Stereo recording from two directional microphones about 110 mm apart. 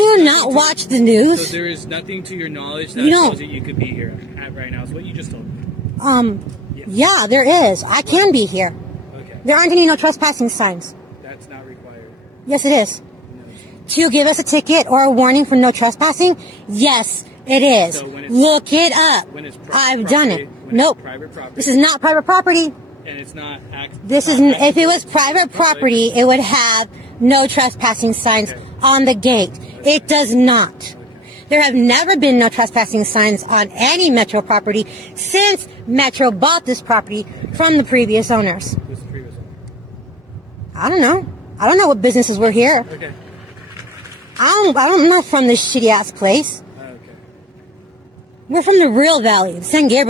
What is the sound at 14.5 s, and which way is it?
Speech, 25° right (ahead or behind).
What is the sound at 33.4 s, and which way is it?
Speech, 75° right (ahead or behind).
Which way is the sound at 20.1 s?
45° right (ahead or behind).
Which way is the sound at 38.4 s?
45° right (ahead or behind).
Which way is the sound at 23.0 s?
55° right (ahead or behind).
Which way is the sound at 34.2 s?
55° right (ahead or behind).